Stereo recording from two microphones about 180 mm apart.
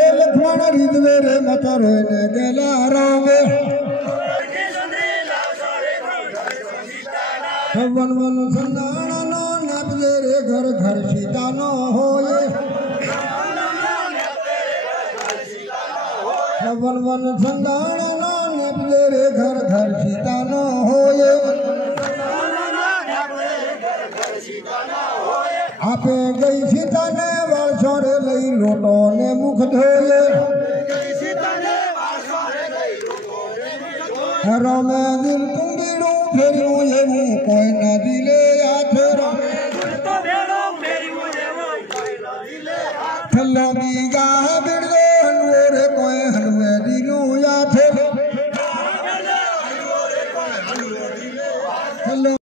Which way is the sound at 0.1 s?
45° left (ahead or behind).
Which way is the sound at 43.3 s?
65° left (ahead or behind).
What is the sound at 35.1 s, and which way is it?
Music, 20° left (ahead or behind).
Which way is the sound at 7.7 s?
55° right (ahead or behind).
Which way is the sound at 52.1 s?
65° left (ahead or behind).